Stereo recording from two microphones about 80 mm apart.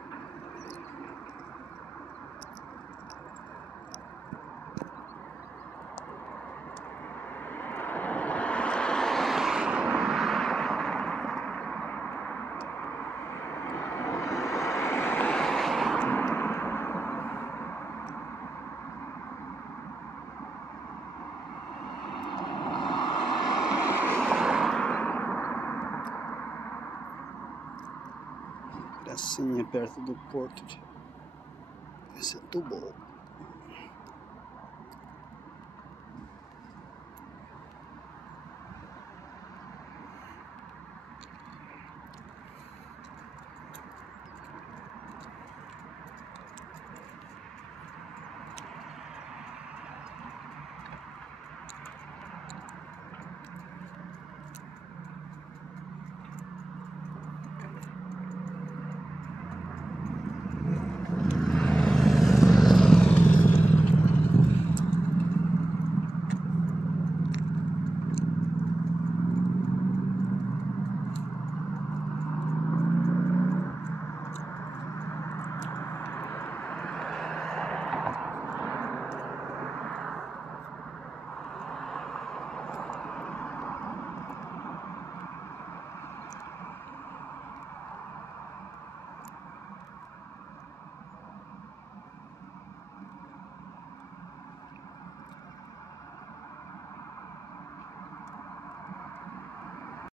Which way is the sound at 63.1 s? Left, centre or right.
Left.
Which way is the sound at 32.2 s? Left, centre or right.
Left.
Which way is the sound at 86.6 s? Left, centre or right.
Left.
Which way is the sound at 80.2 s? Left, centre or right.
Centre.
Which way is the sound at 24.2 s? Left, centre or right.
Centre.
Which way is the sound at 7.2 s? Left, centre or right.
Left.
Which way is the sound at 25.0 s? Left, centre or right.
Left.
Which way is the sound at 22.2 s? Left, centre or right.
Left.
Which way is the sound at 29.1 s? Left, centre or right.
Left.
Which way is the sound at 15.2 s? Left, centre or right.
Centre.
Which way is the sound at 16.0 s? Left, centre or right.
Left.